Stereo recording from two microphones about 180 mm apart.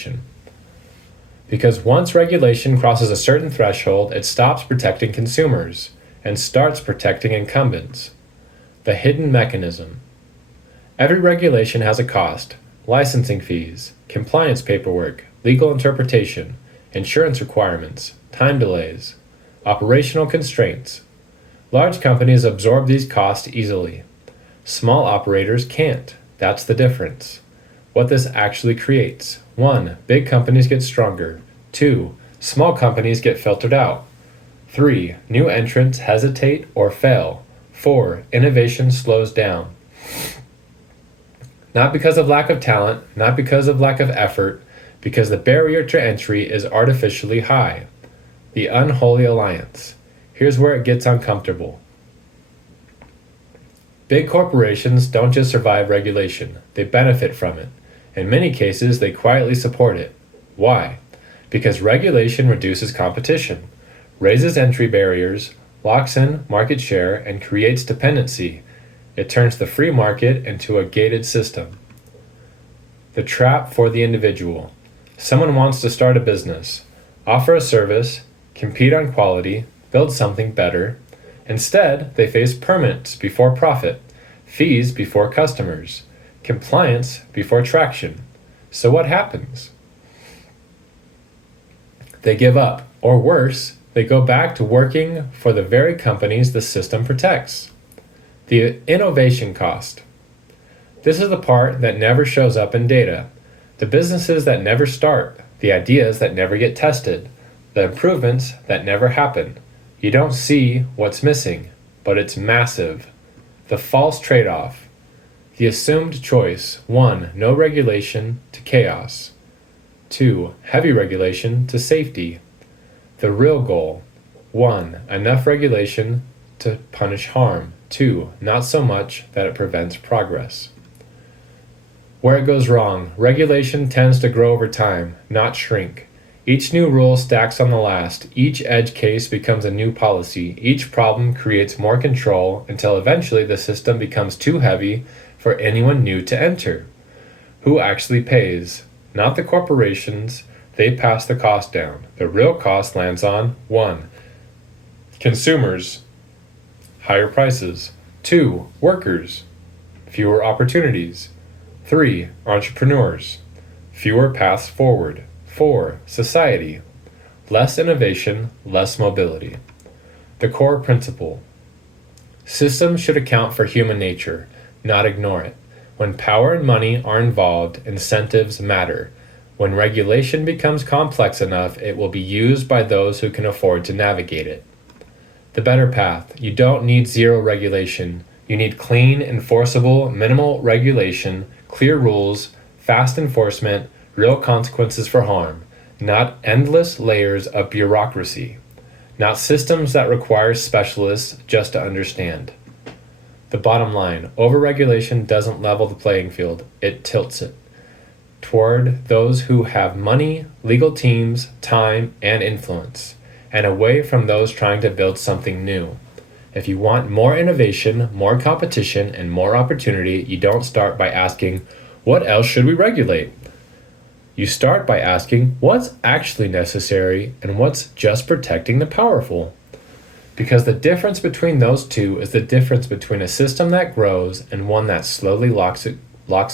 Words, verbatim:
Because once regulation crosses a certain threshold, it stops protecting consumers and starts protecting incumbents. The hidden mechanism. Every regulation has a cost: licensing fees, compliance paperwork, legal interpretation, insurance requirements, time delays, operational constraints. Large companies absorb these costs easily. Small operators can't. That's the difference. What this actually creates: one. Big companies get stronger. two. Small companies get filtered out. three. New entrants hesitate or fail. four. Innovation slows down. Not because of lack of talent, not because of lack of effort, because the barrier to entry is artificially high. The unholy alliance. Here's where it gets uncomfortable. Big corporations don't just survive regulation, they benefit from it. In many cases, they quietly support it. Why? Because regulation reduces competition, raises entry barriers, locks in market share, and creates dependency. It turns the free market into a gated system. The trap for the individual. Someone wants to start a business, offer a service, compete on quality, build something better. Instead, they face permits before profit, fees before customers, compliance before traction. So what happens? They give up, or worse, they go back to working for the very companies the system protects. The innovation cost. This is the part that never shows up in data. The businesses that never start, the ideas that never get tested, the improvements that never happen. You don't see what's missing, but it's massive. The false trade-off. The assumed choice: one. No regulation to chaos. two. Heavy regulation to safety. The real goal: one. Enough regulation to punish harm. two. Not so much that it prevents progress. Where it goes wrong: regulation tends to grow over time, not shrink. Each new rule stacks on the last. Each edge case becomes a new policy. Each problem creates more control until eventually the system becomes too heavy for anyone new to enter. Who actually pays? Not the corporations. They pass the cost down. The real cost lands on: one. Consumers, higher prices. two. Workers, fewer opportunities. three. Entrepreneurs, fewer paths forward. four. Society, less innovation, less mobility. The core principle. Systems should account for human nature, not ignore it. When power and money are involved, incentives matter. When regulation becomes complex enough, it will be used by those who can afford to navigate it. The better path. You don't need zero regulation. You need clean, enforceable, minimal regulation, clear rules, fast enforcement, real consequences for harm, not endless layers of bureaucracy, not systems that require specialists just to understand. The bottom line: overregulation doesn't level the playing field, it tilts it toward those who have money, legal teams, time, and influence, and away from those trying to build something new. If you want more innovation, more competition, and more opportunity, you don't start by asking, what else should we regulate? You start by asking what's actually necessary and what's just protecting the powerful. Because the difference between those two is the difference between a system that grows and one that slowly locks it, locks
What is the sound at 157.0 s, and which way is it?
Speech, 50° right (ahead or behind).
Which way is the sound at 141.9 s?
45° right (ahead or behind).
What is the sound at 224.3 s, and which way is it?
Speech, 50° right (ahead or behind).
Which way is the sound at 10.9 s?
50° right (ahead or behind).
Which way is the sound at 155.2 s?
55° right (ahead or behind).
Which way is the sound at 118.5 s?
50° right (ahead or behind).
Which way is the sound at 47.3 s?
50° right (ahead or behind).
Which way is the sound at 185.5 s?
45° right (ahead or behind).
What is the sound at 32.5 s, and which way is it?
Speech, 50° right (ahead or behind).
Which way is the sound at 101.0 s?
50° right (ahead or behind).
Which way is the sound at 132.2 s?
45° right (ahead or behind).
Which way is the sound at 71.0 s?
45° right (ahead or behind).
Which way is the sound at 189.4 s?
50° right (ahead or behind).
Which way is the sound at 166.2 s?
50° right (ahead or behind).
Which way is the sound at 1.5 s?
45° right (ahead or behind).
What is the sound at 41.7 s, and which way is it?
Speech, 50° right (ahead or behind).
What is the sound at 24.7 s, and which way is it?
Speech, 50° right (ahead or behind).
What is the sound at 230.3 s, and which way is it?
Speech, 50° right (ahead or behind).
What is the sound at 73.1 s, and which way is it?
Speech, 45° right (ahead or behind).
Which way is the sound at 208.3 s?
45° right (ahead or behind).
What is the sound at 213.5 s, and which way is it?
Speech, 45° right (ahead or behind).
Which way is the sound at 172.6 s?
45° right (ahead or behind).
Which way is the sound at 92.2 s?
50° right (ahead or behind).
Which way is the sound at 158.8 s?
50° right (ahead or behind).